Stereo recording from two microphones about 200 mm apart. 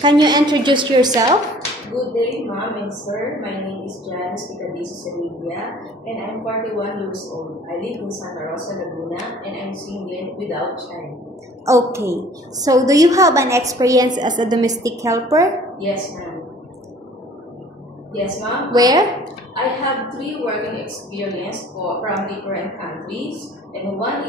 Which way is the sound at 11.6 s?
15° right (ahead or behind).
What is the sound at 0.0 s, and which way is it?
A woman's voice, 20° right (ahead or behind).